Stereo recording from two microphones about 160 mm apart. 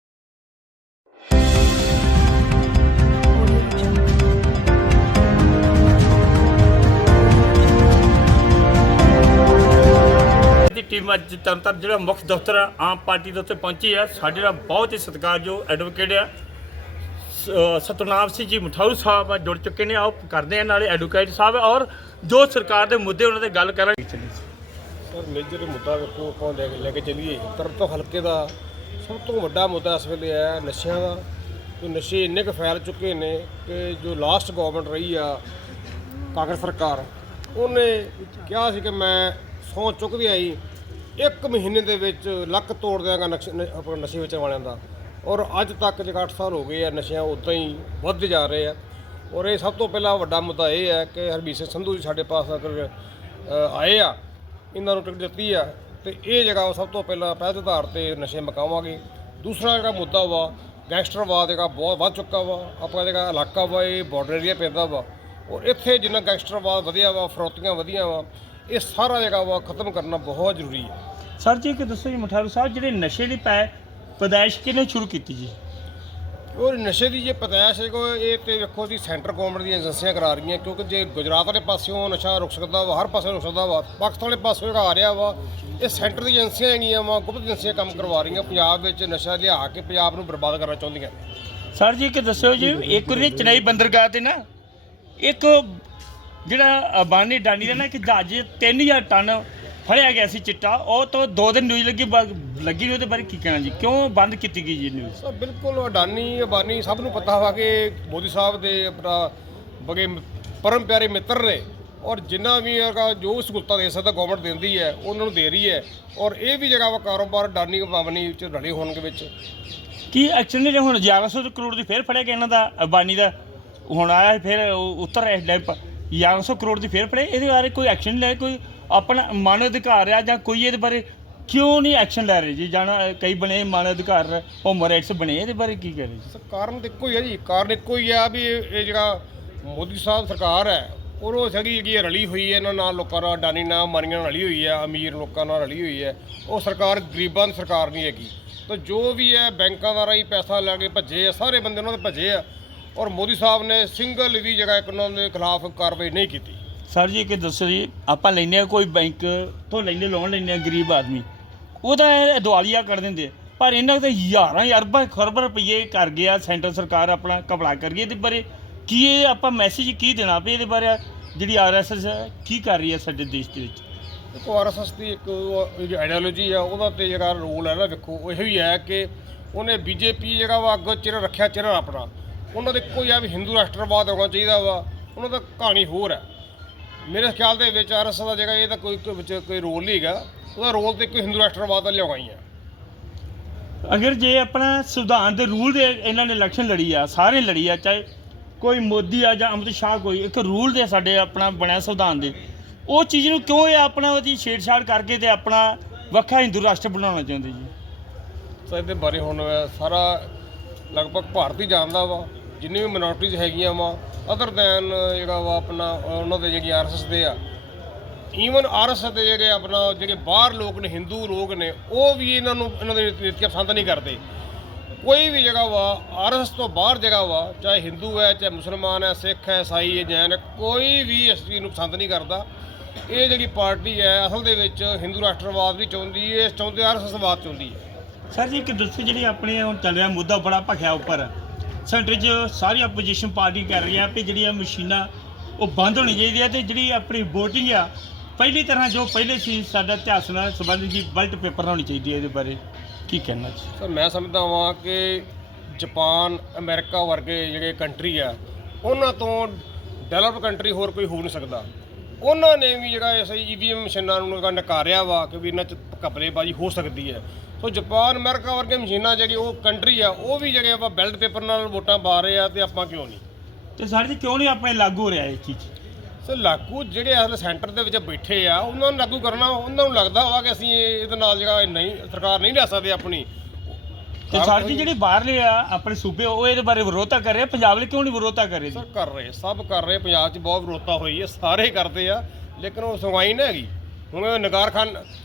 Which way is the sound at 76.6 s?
15° right (ahead or behind).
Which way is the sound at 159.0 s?
50° right (ahead or behind).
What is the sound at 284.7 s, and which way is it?
A man's voice, 45° right (ahead or behind).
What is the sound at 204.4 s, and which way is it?
A man's voice, 55° right (ahead or behind).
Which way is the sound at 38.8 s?
10° right (ahead or behind).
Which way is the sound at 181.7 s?
10° right (ahead or behind).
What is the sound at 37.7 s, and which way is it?
Speech, 50° right (ahead or behind).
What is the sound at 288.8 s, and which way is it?
A man's voice, 10° right (ahead or behind).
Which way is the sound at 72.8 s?
45° right (ahead or behind).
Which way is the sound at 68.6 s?
10° right (ahead or behind).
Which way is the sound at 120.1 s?
55° right (ahead or behind).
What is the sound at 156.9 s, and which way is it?
A man's voice, 50° right (ahead or behind).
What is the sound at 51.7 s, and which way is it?
A man's voice, 5° right (ahead or behind).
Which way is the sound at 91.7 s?
50° right (ahead or behind).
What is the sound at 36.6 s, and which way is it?
Speech, centre (ahead or behind).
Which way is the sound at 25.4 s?
5° right (ahead or behind).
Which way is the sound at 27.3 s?
5° right (ahead or behind).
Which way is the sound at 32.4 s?
10° right (ahead or behind).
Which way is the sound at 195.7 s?
45° right (ahead or behind).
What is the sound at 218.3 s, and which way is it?
A man's voice, 15° right (ahead or behind).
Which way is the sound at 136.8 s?
15° right (ahead or behind).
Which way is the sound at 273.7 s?
45° right (ahead or behind).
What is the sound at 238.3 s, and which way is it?
A man's voice, 45° right (ahead or behind).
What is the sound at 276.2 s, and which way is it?
A man's voice, 15° right (ahead or behind).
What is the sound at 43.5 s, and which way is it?
Speech, 10° right (ahead or behind).